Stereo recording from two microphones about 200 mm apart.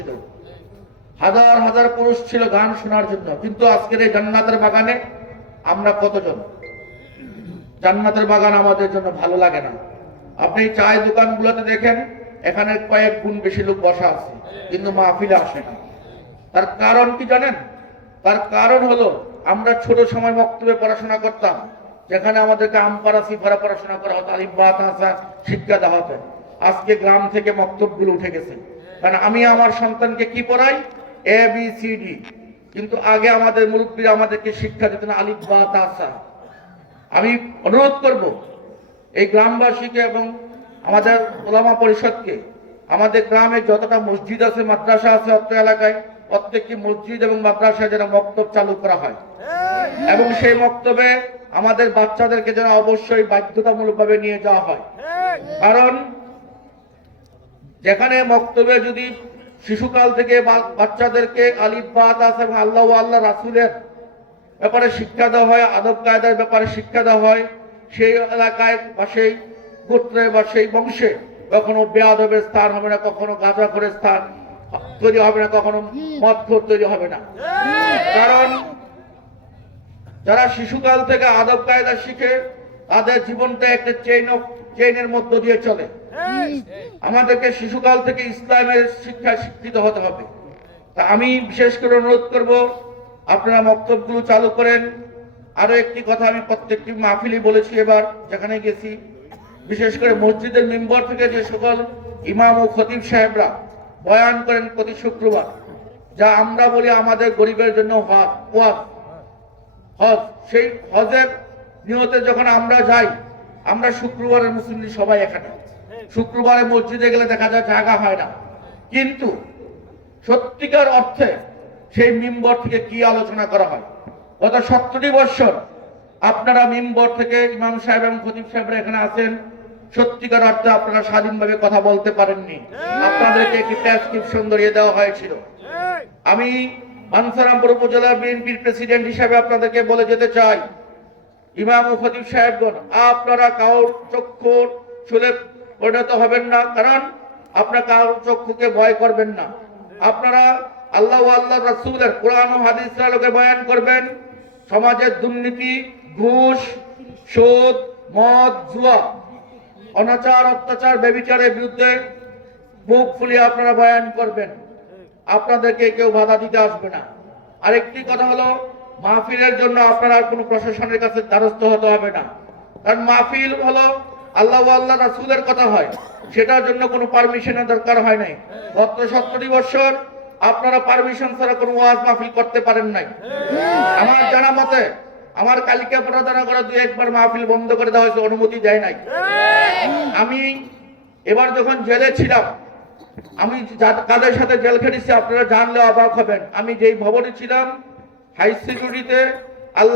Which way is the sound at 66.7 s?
55° right (ahead or behind).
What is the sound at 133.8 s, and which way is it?
A man's voice, 55° right (ahead or behind).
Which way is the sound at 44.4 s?
55° right (ahead or behind).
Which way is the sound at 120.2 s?
55° right (ahead or behind).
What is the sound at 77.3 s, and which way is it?
Speech, 5° left (ahead or behind).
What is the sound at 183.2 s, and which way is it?
A man's voice, 10° left (ahead or behind).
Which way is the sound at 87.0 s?
55° right (ahead or behind).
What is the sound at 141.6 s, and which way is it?
A man's voice, 55° right (ahead or behind).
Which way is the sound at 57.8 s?
55° right (ahead or behind).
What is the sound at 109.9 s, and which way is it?
A man's voice, 55° right (ahead or behind).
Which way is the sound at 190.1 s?
55° right (ahead or behind).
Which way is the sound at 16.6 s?
55° right (ahead or behind).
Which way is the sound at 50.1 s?
55° right (ahead or behind).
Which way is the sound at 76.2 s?
55° right (ahead or behind).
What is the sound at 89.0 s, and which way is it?
A man's voice, 55° right (ahead or behind).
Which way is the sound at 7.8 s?
55° right (ahead or behind).